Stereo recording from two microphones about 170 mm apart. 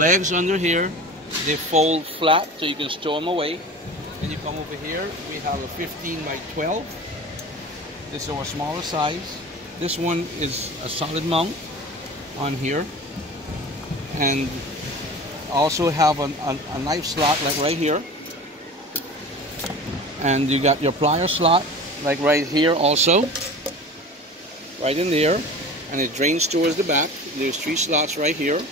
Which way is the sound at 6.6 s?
50° right (ahead or behind).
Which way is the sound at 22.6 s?
35° right (ahead or behind).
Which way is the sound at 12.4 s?
45° right (ahead or behind).